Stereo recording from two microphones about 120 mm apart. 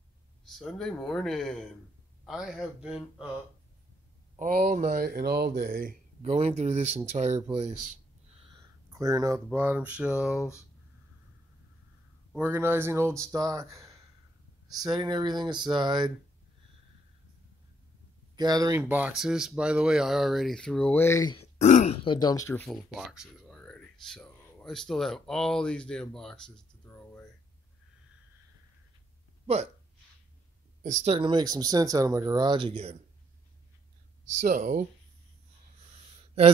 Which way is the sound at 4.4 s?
90° right.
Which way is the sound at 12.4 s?
15° right (ahead or behind).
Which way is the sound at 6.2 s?
65° right (ahead or behind).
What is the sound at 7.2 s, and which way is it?
Speech, 55° right (ahead or behind).